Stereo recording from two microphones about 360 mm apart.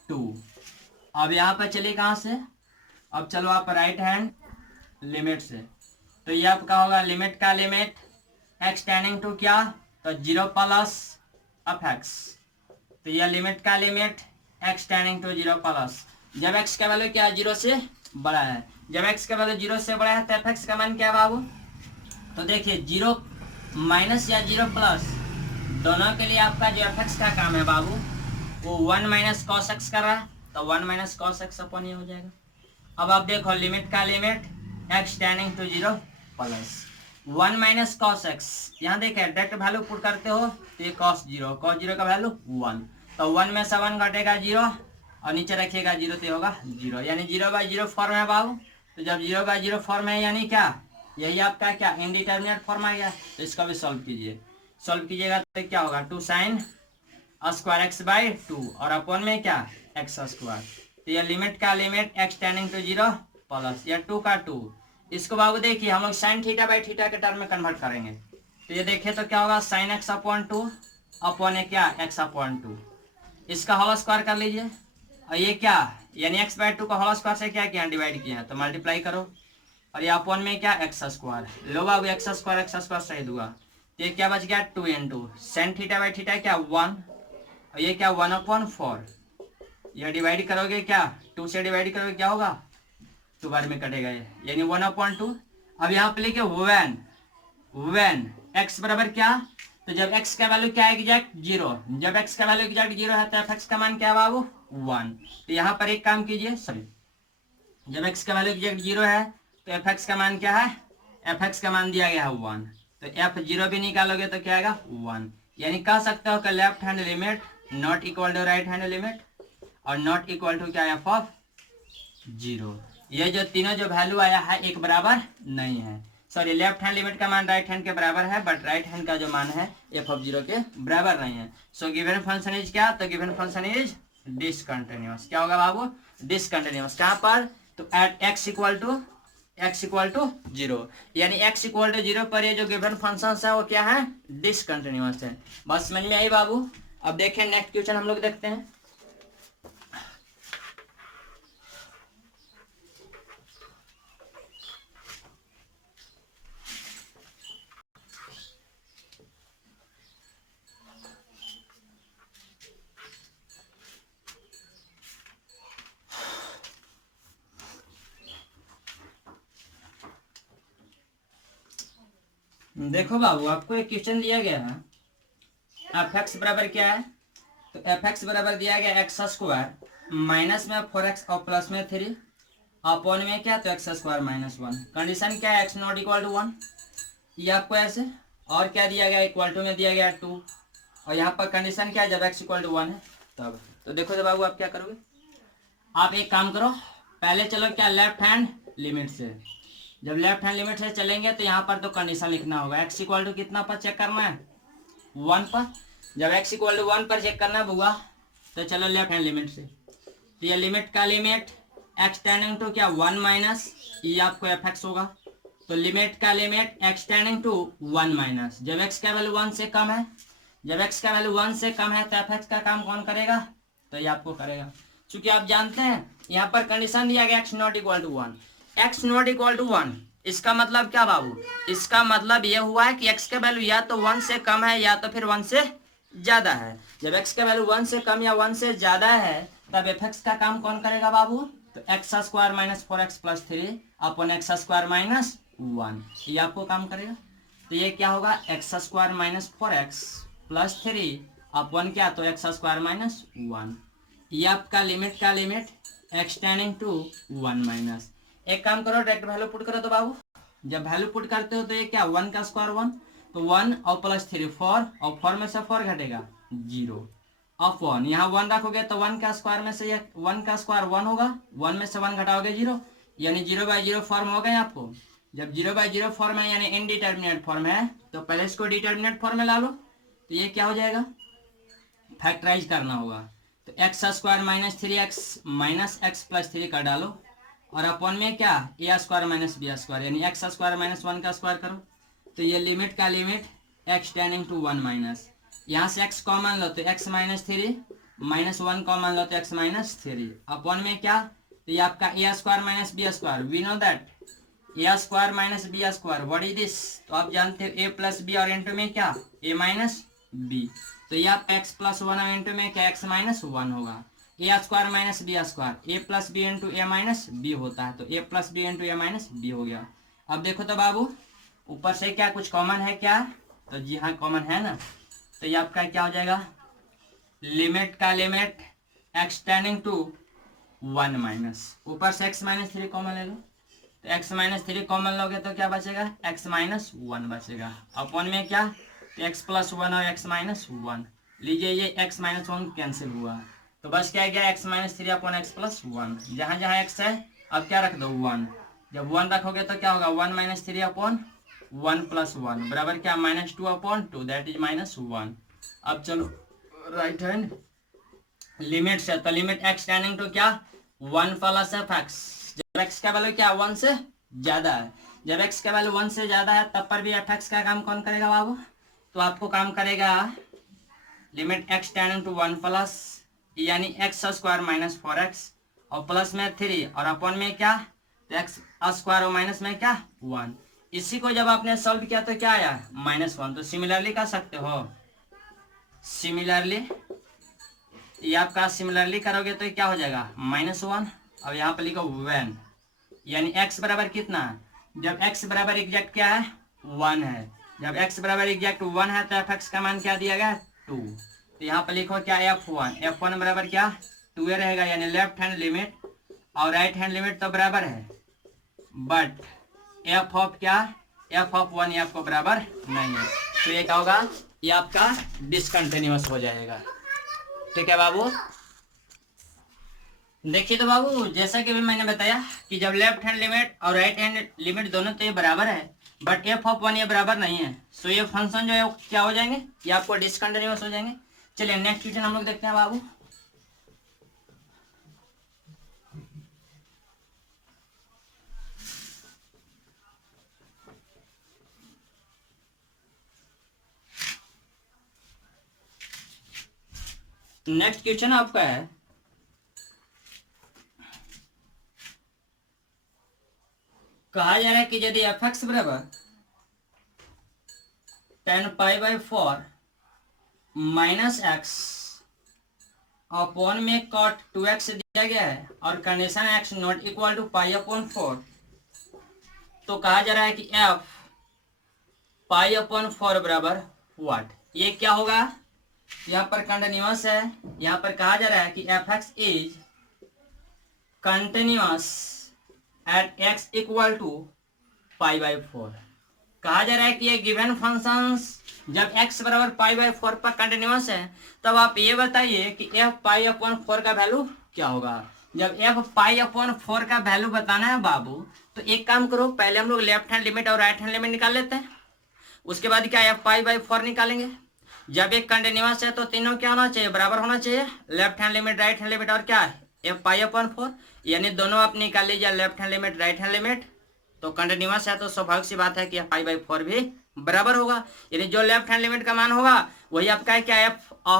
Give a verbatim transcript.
To. अब यहाँ पर चलिए कहाँ से, अब चलो आप राइट हैंड लिमिट से, तो ये आपका होगा लिमिट का लिमिट एक्स टेंडिंग टू क्या, तो जीरो प्लस अफ एक्स, तो यह लिमिट का limit x tending to zero plus, जब एक्स का वैल्यू क्या है जीरो से बड़ा है, जब एक्स का वैल्यू जीरो से बड़ा है तो एफ एक्स का मान क्या है बाबू, तो देखिए जीरो माइनस या जीरो प्लस दोनों के लिए आपका जो एफ एक्स का काम है बाबू वो वन माइनस कॉस एक्स कर रहा है, तो one minus cos x upon ये हो जाएगा। अब आप देखो लिमिट का limit x tending to zero plus one minus cos x, यहाँ देखिए डायरेक्ट वैल्यू पुट करते हो तो ये कॉस जीरो, कॉस जीरो का वैल्यू वन, तो वन में से वन घटेगा जीरो और नीचे रखिएगा जीरो तो होगा जीरो, यानी जीरो बाई जीरो फॉर्म है बाबू, तो जब जीरो बाई जीरो फॉर्म है यानी क्या, यही आपका क्या इनडिटर्मिनेट फॉर्म आ गया, तो इसका भी सॉल्व कीजिए, सॉल्व कीजिएगा तो क्या होगा to sine square x by two और अपॉन में क्या एक्स स्क्वायर, तो यह लिमिट का limit x tending to zero plus या टू का टू, इसको बाबू देखिए हम लोग साइन थीटा बाई थीटा के टर्म में कन्वर्ट करेंगे, तो ये देखिए तो क्या होगा sine x upon two upon है क्या एक्स अपॉन टू, इसका होल स्क्वायर कर लीजिए और ये क्या यानी एक्स बाई टू का होल स्क्वायर से क्या किया डिवाइड किया तो मल्टीप्लाई करो और ये अपॉन में क्या एक्स स्क्वायर, लो बाबू एक्स स्क्वायर एक्स स्क्वायर सही दूंगा, तो ये क्या बच गया two into sine theta by theta क्या वन और ये क्या वन अपॉन फोर, ये डिवाइड करोगे क्या टू से डिवाइड करोगे क्या होगा टू बार में कटेगा ये, यानी वन अपॉन टू। अब यहाँ पे लिखे वेन वेन एक्स बराबर क्या, तो जब x का वैल्यू क्या है एग्जैक्ट जीरो, जब x का वैल्यू एग्जैक्ट जीरो है तो एफ का मान क्या है बाबू वन, तो यहाँ पर एक काम कीजिए सॉरी जब x का वैल्यू एग्जैक्ट जीरो है तो एफ का मान क्या है, एफ का मान दिया गया है वन, तो f जीरो भी निकालोगे तो क्या आएगा वन, यानी कह सकते हो कि left hand limit not equal to right hand limit और नॉट इक्वल टू क्या एफ ऑफ जीरो, ये जो तीनों जो वैल्यू आया है एक बराबर नहीं है, सॉरी लेफ्ट हैंड लिमिट का मान राइट हैंड के बराबर है बट राइट हैंड का जो मान है एफ ऑफ जीरो के बराबर नहीं है, सो गिवन फंक्शन इज क्या, तो गिवन फंक्शन इज डिसकंटिन्यूअस, क्या होगा बाबू डिसकंटिन्यूअस, कहाँ पर, तो eight x equal to x equal to zero, यानी एक्स इक्वल टू जीरो पर ये जो गिवन फंक्शन है वो क्या है डिसकंटिन्यूअस है, बस समझ में आई बाबू। अब देखें नेक्स्ट क्वेश्चन हम लोग देखते हैं, देखो बाबू आपको एक क्वेश्चन दिया गया है एफ एक्स बराबर क्या है, तो एफ एक्स बराबर दिया गया एक्स स्क्वायर माइनस में फोर एक्स और प्लस में थ्री अपॉन में क्या, तो x square minus one, condition क्या है x not equal to one, ये आपको ऐसे, और क्या दिया गया इक्वल टू में दिया गया टू और यहाँ पर कंडीशन क्या है जब एक्स इक्वल टू वन है तब, तो देखो जब बाबू आप क्या करोगे, आप एक काम करो पहले चलो क्या लेफ्ट हैंड लिमिट से, जब लेफ्ट हैंड लिमिट से चलेंगे तो यहाँ पर तो कंडीशन लिखना होगा x इक्वल टू कितना पर चेक करना है वन पर, जब x इक्वल टू वन पर चेक करना होगा तो चलो लेफ्ट हैंड लिमिट से, तो ये लिमिट का लिमिट x टेंडिंग टू क्या वन माइनस ये आपको एफ एक्स होगा, तो लिमिट का limit x tending to one minus, जब x का वैल्यू वन से कम है, जब x का वैल्यू वन से कम है तो एफ एक्स का काम कौन करेगा, तो ये आपको करेगा, क्योंकि आप जानते हैं यहाँ पर कंडीशन दिया गया x not equal to one, x not equal to one, इसका मतलब क्या बाबू, इसका मतलब ये हुआ है कि x का वैल्यू या तो वन से कम है या तो फिर वन से ज्यादा है, जब x का वैल्यू वन से कम या वन से ज्यादा है तब एफ का काम कौन करेगा बाबू, तो x square minus four x plus three upon x square minus one, ये आपको काम करेगा, तो ये क्या होगा x square minus four x plus three upon क्या, तो एक्स स्क्वायर माइनस वन, ये आपका लिमिट का limit x tending to one minus, एक काम करो डायरेक्ट वैल्यू पुट करो तो बाबू, जब वैल्यू पुट करते हो तो ये क्या वन का स्क्वायर वन, तो वन और प्लस थ्री फोर और फोर में से फोर घटेगा जीरो अपॉन यहाँ वन रखोगे तो वन का स्क्वायर में से ये वन का स्क्वायर वन होगा, वन में से वन घटाओगे जीरो, यानी जीरो बाई जीरो फॉर्म हो गए आपको, जब जीरो बाई जीरो फॉर्म है यानी इनडिटर्मिनेट फॉर्म है तो पहले इसको डिटर्मिनेट फॉर्म में ला लो, तो ये क्या हो जाएगा, फैक्टराइज करना होगा। तो x square minus three x minus x plus three कर डालो और अपॉन में क्या ए स्क्वायर माइनस बी स्क्वायर, यानी एक्स स्क्वायर माइनस वन का स्क्वायर करो। तो ये लिमिट का limit x tending to one minus, यहाँ से एक्स कॉमन लो तो x minus three minus one common लो तो एक्स माइनस थ्री अपॉन में क्या, तो ये आपका ए square minus B square. We know that A square minus B square what is this, तो आप जानते हो ए प्लस बी और इंटू में क्या ए माइनस बी। तो ये आप एक्स प्लस वन और इंटू में क्या एक्स माइनस वन होगा। ए स्क्वायर माइनस बी स्क्वायर ए प्लस बी इंटू ए माइनस बी होता है, तो ए प्लस बी इंटू ए माइनस बी हो गया। अब देखो तो बाबू ऊपर से क्या कुछ कॉमन है क्या, तो जी हाँ कॉमन है ना। तो ये आपका क्या हो जाएगा, लिमिट का limit x tending to one minus, ऊपर से एक्स माइनस थ्री कॉमन ले लो, तो एक्स माइनस थ्री कॉमन लोगे तो क्या बचेगा एक्स माइनस वन बचेगा अपॉन में क्या, तो एक्स प्लस वन और एक्स माइनस वन। लीजिए ये एक्स माइनस वन कैंसिल हुआ तो बस क्या गया x minus three upon x plus one. जहाँ जहाँ एक्स है अब क्या रख दो वन, जब वन रखोगे तो क्या होगा one minus three upon one plus one बराबर क्या minus two upon two, that is minus one. अब चलो राइट हैंड लिमिट से, तो लिमिट एक्स टेंडिंग टू क्या वन प्लस एफ एक्स, जब एक्स का वैल्यू क्या वन से ज्यादा है, जब एक्स का वैल्यू वन से ज्यादा है तब पर भी एफ एक्स का काम कौन करेगा बाबू, तो आपको काम करेगा limit x tending to one plus यानी x square minus four x और प्लस में थ्री और अपॉन में क्या, तो एक्स स्क्वायर और माइनस में क्या वन। इसी को जब आपने सॉल्व किया तो क्या आया माइनस वन। तो सिमिलरली कर सकते हो, सिमिलरली ये आपका सिमिलरली करोगे तो क्या हो जाएगा माइनस वन। अब यहाँ पर लिखो व्हेन, यानी x बराबर कितना, जब x बराबर एग्जैक्ट क्या है वन है, जब x बराबर एग्जैक्ट वन है तो एफ एक्स का मान क्या दिया गया टू। तो यहाँ पर लिखो क्या एफ वन, एफ वन बराबर क्या टू रहेगा, यानी लेफ्ट हैंड लिमिट और राइट हैंड लिमिट तो बराबर है बट एफ ऑफ क्या एफ ऑफ वन ये आपको बराबर नहीं है, तो ये क्या होगा ये आपका डिसकंटिन्यूअस हो जाएगा। ठीक है बाबू, देखिए तो बाबू जैसा कि भी मैंने बताया कि जब लेफ्ट हैंड लिमिट और राइट हैंड लिमिट दोनों तो ये बराबर है बट एफ ऑफ वन ये बराबर नहीं है, सो ये फंक्शन जो है क्या हो जाएंगे ये आपको डिसकंटिन्यूअस हो जाएंगे। चलिए नेक्स्ट क्वेश्चन हम लोग देखते हैं बाबू। नेक्स्ट क्वेश्चन आपका है कहा जा रहा है कि यदि एफ एक्स बराबर ten pi by four minus x upon में कॉट टू एक्स दिया गया है और condition x not equal to pi upon four, तो कहा जा रहा है कि एफ पाई अपॉन फोर बराबर व्हाट। ये क्या होगा, यहाँ पर कंटिन्यूअस है, यहाँ पर कहा जा रहा है कि F x is continuous at x equal to pi by four. कहा जा रहा है कि ये गिवन फंक्शंस जब x बराबर पाई बाई फोर पर कंटिन्यूअस है तब आप ये बताइए कि f पाई अपॉन फोर का वैल्यू क्या होगा। जब f पाई अपॉन फोर का वैल्यू बताना है बाबू तो एक काम करो, पहले हम लोग लेफ्ट हैंड लिमिट और राइट हैंड लिमिट निकाल लेते हैं, उसके बाद क्या f पाई बाई फोर निकालेंगे। जब एक कंटिन्यूअस है तो तीनों क्या होना चाहिए बराबर होना चाहिए, left hand limit right hand limit और क्या है f पाई अपॉन फोर, यानी दोनों आप निकाल लीजिए left hand limit right hand limit. तो कंटिन्यूअस है तो स्वाभाविक सी बात है कि f पाई बाई फोर भी बराबर होगा, यानी जो लेफ्ट हैंड लिमिट का मान होगा वही आपका क्या f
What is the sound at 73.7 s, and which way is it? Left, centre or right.
Speech, centre.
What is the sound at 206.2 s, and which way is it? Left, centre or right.
Speech, centre.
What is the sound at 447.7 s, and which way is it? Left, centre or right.
Speech, centre.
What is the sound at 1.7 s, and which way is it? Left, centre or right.
Speech, centre.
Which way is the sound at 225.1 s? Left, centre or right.
Centre.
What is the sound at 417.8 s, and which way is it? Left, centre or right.
Speech, centre.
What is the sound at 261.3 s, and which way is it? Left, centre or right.
Speech, centre.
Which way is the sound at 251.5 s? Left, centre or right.
Centre.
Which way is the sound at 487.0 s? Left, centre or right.
Centre.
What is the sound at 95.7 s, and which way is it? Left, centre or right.
Speech, centre.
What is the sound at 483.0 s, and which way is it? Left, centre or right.
Speech, centre.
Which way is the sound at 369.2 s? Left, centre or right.
Centre.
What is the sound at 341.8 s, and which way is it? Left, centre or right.
Speech, centre.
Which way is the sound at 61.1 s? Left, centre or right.
Centre.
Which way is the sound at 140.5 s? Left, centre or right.
Centre.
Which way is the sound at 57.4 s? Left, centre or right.
Centre.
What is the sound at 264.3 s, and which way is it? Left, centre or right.
Speech, centre.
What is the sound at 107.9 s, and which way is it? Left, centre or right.
Speech, centre.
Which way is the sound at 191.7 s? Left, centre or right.
Centre.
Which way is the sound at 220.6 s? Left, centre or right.
Centre.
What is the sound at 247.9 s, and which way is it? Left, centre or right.
Speech, centre.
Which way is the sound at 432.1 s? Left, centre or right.
Centre.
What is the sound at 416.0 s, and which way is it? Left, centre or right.
Speech, centre.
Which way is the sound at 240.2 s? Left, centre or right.
Centre.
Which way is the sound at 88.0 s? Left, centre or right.
Centre.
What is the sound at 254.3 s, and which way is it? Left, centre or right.
Speech, centre.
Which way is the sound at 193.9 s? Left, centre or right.
Centre.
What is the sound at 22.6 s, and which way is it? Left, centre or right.
Speech, centre.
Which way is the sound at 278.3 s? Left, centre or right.
Centre.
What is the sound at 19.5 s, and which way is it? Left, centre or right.
Speech, centre.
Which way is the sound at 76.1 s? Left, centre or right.
Centre.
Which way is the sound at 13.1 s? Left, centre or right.
Centre.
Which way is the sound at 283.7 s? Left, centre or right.
Centre.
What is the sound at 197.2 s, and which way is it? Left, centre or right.
Speech, centre.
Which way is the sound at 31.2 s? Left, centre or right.
Centre.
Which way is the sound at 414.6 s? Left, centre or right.
Centre.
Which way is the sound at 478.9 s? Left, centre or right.
Centre.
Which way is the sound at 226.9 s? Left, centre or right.
Centre.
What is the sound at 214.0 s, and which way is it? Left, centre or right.
Speech, centre.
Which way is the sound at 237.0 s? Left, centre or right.
Centre.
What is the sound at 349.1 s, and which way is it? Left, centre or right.
Speech, centre.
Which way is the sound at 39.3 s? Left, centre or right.
Centre.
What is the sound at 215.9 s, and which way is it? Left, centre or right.
Speech, centre.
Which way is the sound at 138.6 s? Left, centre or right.
Centre.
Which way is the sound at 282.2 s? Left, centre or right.
Centre.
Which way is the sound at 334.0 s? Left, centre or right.
Centre.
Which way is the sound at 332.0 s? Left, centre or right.
Centre.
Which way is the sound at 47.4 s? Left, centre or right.
Centre.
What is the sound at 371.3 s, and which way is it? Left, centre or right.
Speech, centre.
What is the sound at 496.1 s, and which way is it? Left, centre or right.
Speech, centre.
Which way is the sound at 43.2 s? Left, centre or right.
Centre.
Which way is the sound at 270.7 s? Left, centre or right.
Centre.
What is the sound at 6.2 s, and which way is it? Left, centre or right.
Speech, centre.